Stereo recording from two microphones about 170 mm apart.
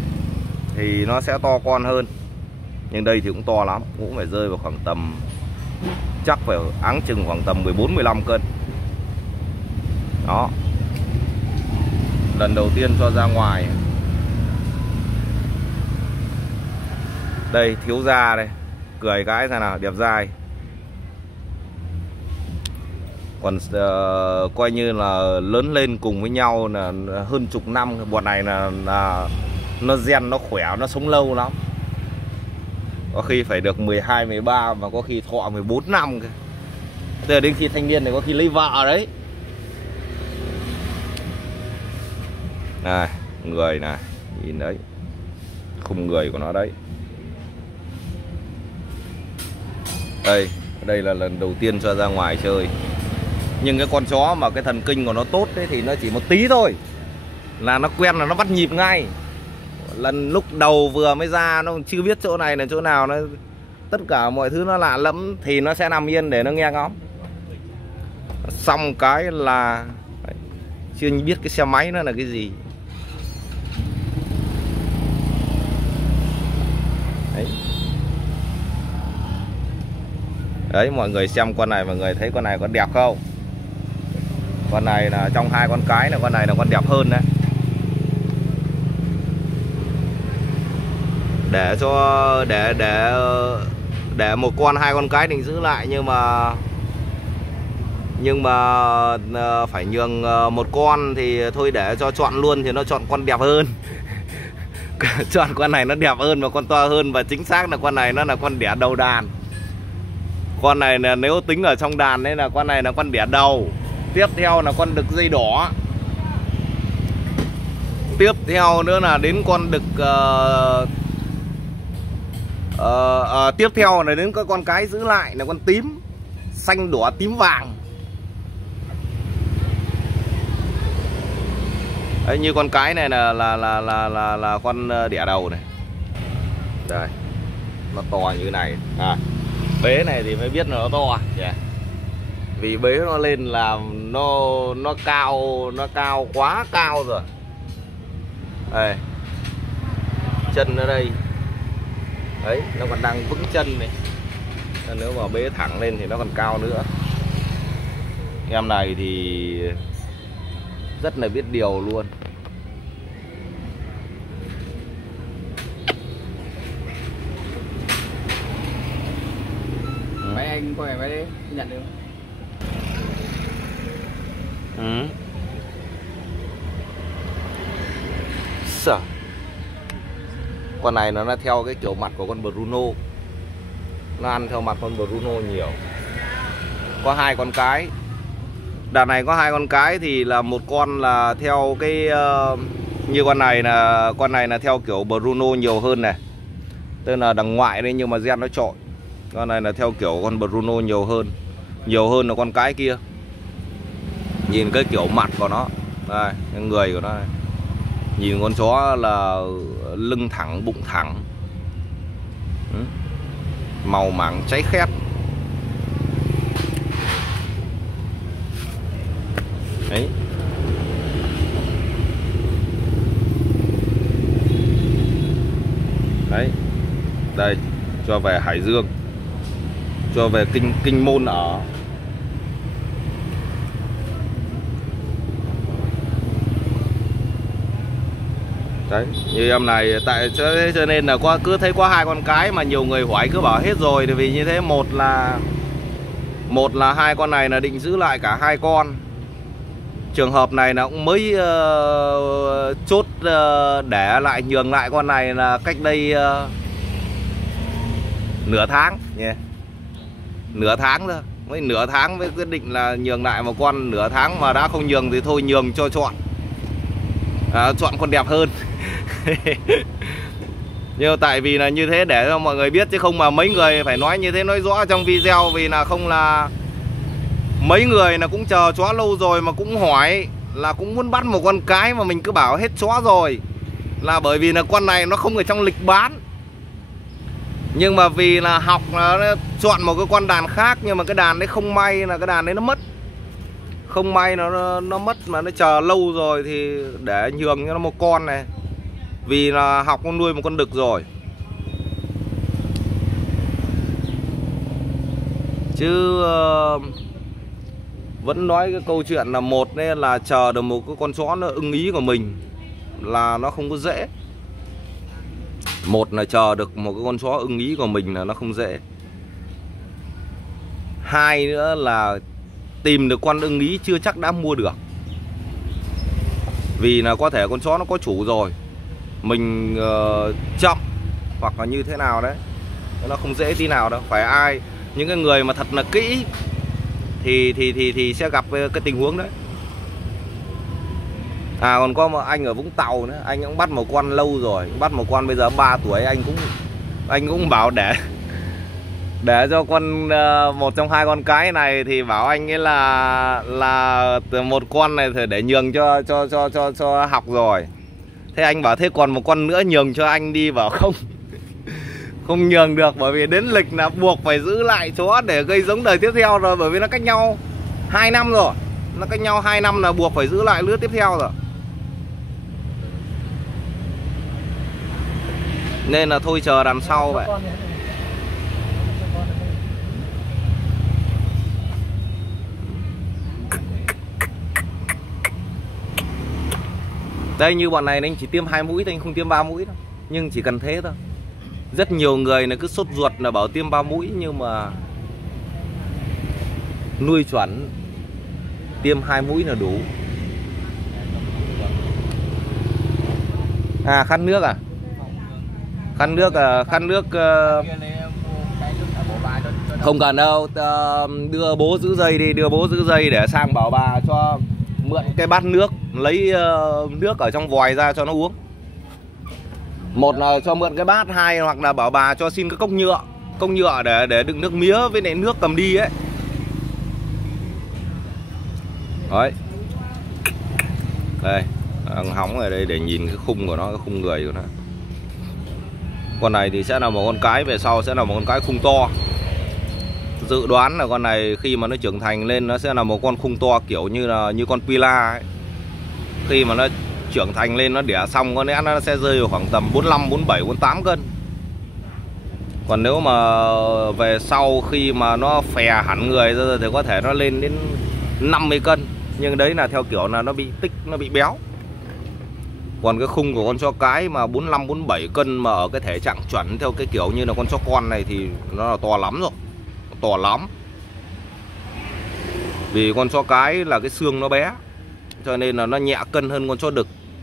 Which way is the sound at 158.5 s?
5° right (ahead or behind).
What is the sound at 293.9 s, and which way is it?
Speech, 10° right (ahead or behind).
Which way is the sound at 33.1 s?
5° right (ahead or behind).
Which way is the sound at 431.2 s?
Centre (ahead or behind).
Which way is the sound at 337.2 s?
5° right (ahead or behind).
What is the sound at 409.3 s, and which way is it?
Speech, 25° right (ahead or behind).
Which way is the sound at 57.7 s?
10° left (ahead or behind).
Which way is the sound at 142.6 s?
15° right (ahead or behind).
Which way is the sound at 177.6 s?
40° right (ahead or behind).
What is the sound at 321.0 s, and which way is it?
Speech, centre (ahead or behind).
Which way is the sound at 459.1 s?
10° right (ahead or behind).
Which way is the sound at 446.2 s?
Centre (ahead or behind).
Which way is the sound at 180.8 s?
30° right (ahead or behind).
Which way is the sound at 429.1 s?
Centre (ahead or behind).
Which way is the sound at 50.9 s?
10° left (ahead or behind).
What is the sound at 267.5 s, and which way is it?
Speech, centre (ahead or behind).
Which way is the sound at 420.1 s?
20° left (ahead or behind).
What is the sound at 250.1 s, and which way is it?
Speech, centre (ahead or behind).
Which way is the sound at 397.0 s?
10° right (ahead or behind).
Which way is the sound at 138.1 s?
10° left (ahead or behind).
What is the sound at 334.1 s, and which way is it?
Speech, 5° right (ahead or behind).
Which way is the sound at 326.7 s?
5° right (ahead or behind).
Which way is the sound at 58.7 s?
10° right (ahead or behind).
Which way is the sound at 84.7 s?
5° right (ahead or behind).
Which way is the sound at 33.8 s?
20° right (ahead or behind).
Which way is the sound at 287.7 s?
5° right (ahead or behind).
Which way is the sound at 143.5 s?
10° left (ahead or behind).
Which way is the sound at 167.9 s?
80° right.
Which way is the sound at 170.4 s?
15° left (ahead or behind).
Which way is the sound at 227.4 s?
5° right (ahead or behind).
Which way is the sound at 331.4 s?
15° right (ahead or behind).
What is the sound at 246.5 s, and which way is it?
Speech, 5° right (ahead or behind).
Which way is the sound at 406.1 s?
15° right (ahead or behind).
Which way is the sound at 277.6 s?
Centre (ahead or behind).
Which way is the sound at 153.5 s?
Centre (ahead or behind).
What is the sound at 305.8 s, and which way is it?
Speech, centre (ahead or behind).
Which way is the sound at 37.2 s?
5° right (ahead or behind).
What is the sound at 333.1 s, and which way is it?
Speech, centre (ahead or behind).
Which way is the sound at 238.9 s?
Centre (ahead or behind).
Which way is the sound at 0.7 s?
15° right (ahead or behind).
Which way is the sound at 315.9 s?
5° right (ahead or behind).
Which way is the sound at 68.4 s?
5° left (ahead or behind).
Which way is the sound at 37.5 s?
25° right (ahead or behind).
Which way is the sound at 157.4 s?
70° right (ahead or behind).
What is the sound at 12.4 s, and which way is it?
Speech, 5° right (ahead or behind).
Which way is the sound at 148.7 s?
15° right (ahead or behind).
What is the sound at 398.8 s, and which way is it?
Speech, 10° right (ahead or behind).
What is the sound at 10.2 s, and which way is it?
Speech, 10° right (ahead or behind).